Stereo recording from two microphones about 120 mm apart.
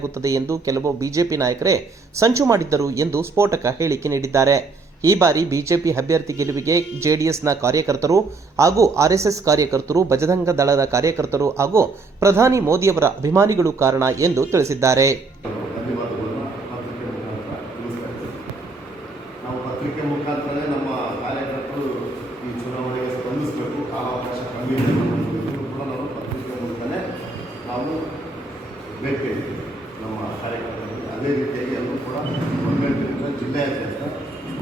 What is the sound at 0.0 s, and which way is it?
A man's voice, 25° right (ahead or behind).